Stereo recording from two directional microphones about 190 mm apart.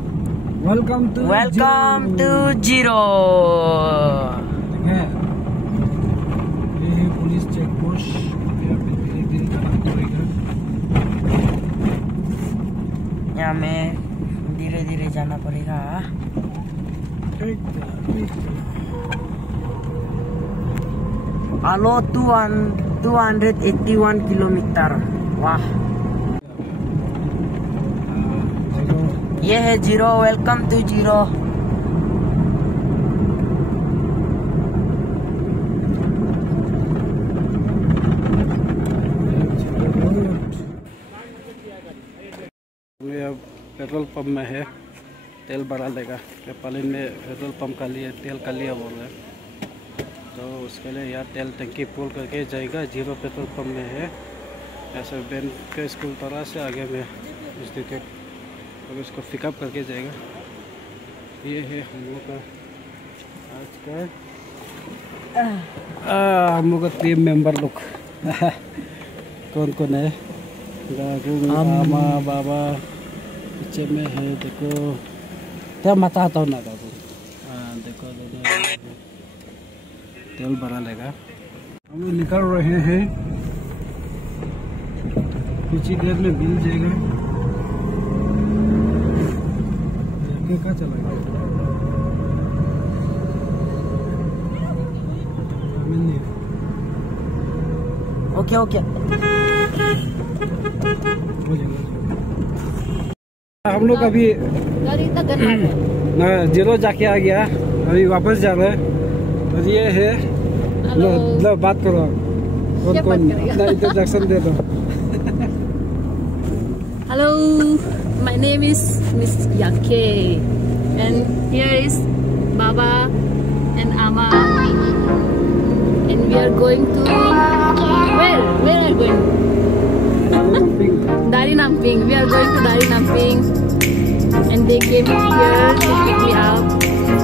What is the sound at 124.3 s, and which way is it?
Music, centre (ahead or behind).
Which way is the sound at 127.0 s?
Centre (ahead or behind).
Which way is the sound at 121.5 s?
40° right (ahead or behind).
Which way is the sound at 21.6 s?
10° left (ahead or behind).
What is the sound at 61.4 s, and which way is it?
Speech, 25° left (ahead or behind).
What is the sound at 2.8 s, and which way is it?
Speech, centre (ahead or behind).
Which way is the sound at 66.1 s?
5° left (ahead or behind).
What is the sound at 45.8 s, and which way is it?
Speech, 10° left (ahead or behind).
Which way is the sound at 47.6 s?
Centre (ahead or behind).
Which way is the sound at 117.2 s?
20° right (ahead or behind).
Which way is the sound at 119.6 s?
10° right (ahead or behind).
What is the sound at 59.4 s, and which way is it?
Speech, 10° left (ahead or behind).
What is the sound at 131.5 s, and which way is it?
Speech, 15° right (ahead or behind).